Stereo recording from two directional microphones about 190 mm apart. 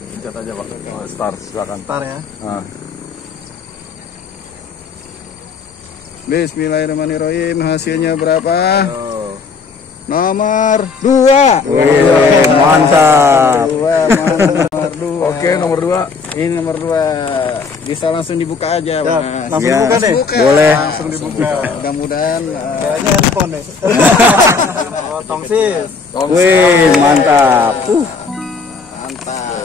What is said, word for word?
Pencet aja Pak. Oh, start, silakan. Start ya. Nah. Bismillahirrahmanirrahim. Hasilnya berapa? Ayo. Nomor dua. Wih, mantap. Dua, nomor dua. Oke, nomor dua. Ini nomor dua. Bisa langsung dibuka aja, Mas. Langsung ya, buka deh. Buka. Boleh. Langsung dibuka. Mudah-mudahan. Kayaknya uh... handphone deh. Oh, tongsis. Wih, mantap. Uh. Mantap.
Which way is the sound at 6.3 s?
60° left (ahead or behind).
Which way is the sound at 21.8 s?
50° left (ahead or behind).